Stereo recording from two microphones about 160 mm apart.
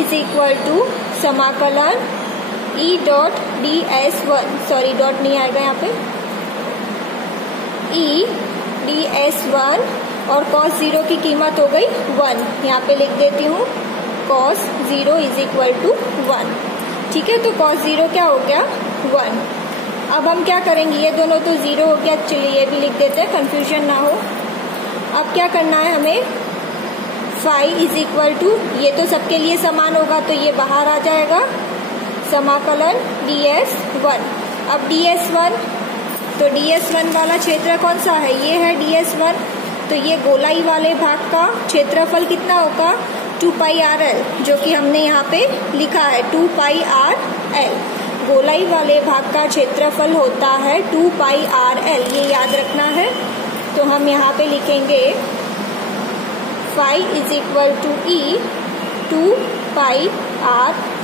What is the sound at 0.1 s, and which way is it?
A woman's voice, 40° left (ahead or behind).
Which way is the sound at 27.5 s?
40° left (ahead or behind).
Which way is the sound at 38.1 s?
45° left (ahead or behind).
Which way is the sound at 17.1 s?
40° left (ahead or behind).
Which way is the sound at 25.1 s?
40° left (ahead or behind).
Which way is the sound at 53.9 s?
45° left (ahead or behind).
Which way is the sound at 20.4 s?
40° left (ahead or behind).